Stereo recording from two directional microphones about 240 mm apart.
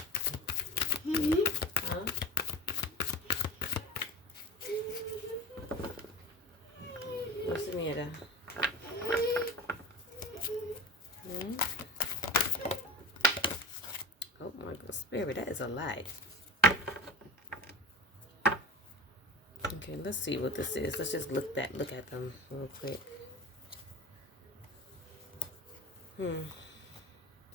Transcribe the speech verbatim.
Ja. Och så nere. Mm. Oh my God, Spirit, that is a lie. Okay, let's see what this is. Let's just look that look at them real quick. Hmm.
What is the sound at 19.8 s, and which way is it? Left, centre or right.
Speech, left.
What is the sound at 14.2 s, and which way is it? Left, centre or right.
Speech, left.